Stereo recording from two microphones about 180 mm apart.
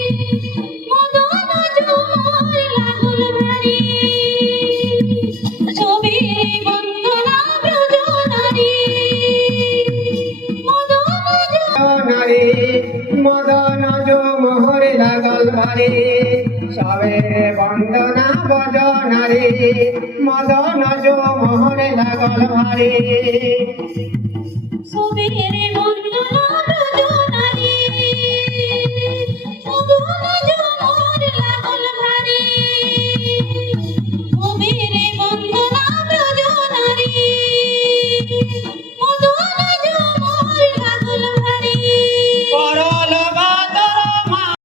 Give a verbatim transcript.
মদন মোহরে লাগল ভারে সবে বন্দনা বজনারে মদন মোহরে লাগল ভারে সবে বন্দনা বজনারে মদন মোহরে লাগল ভারে সবে বন্দনা বজনারে মদন মোহরে লাগল ভারে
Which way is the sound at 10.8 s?
45° right (ahead or behind).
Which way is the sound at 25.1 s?
75° right (ahead or behind).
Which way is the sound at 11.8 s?
65° right (ahead or behind).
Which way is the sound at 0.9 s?
55° right (ahead or behind).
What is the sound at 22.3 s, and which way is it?
Mantra, 75° right (ahead or behind).